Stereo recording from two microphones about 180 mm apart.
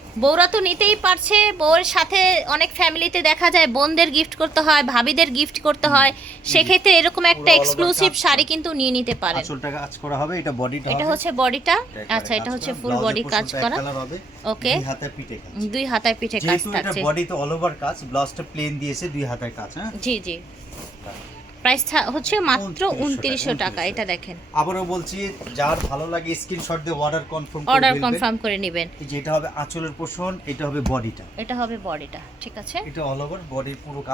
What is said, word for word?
বউরা তো নিতেই পারছে, বউয়ের সাথে অনেক ফ্যামিলিতে দেখা যায় বোনদের গিফট করতে হয়, ভাবিদের গিফট করতে হয়, সেক্ষেত্রে এরকম একটা এক্সক্লুসিভ শাড়ি কিন্তু নিয়ে নিতে পারেন। আঁচলটা কাজ করা হবে, এটা বডিটা, এটা হচ্ছে বডিটা, আচ্ছা এটা হচ্ছে ফুল বডি কাজ করা, ওকে দুই হাতে পিঠে কাজ, দুই হাতে পিঠে কাজ থাকছে, এটা বডি তো অল ওভার কাজ, ব্লাউজটা প্লেন দিয়েছে, দুই হাতের কাজ। হ্যাঁ জি জি, প্রাইস হচ্ছে মাত্র উনত্রিশশো টাকা। এটা দেখেন, আবারও বলছি যার ভালো লাগে স্ক্রিনশট দিয়ে অর্ডার কনফার্ম করে অর্ডার কনফার্ম করে নেবেন। এই যে এটা হবে আঁচলের পোরশন, এটা হবে বডিটা, এটা হবে বডিটা, ঠিক আছে, এটা অল ওভার বডি পুরো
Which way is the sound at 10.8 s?
15° right (ahead or behind).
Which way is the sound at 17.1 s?
5° left (ahead or behind).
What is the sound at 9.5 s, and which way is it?
Speech, 15° left (ahead or behind).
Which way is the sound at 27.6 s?
Centre (ahead or behind).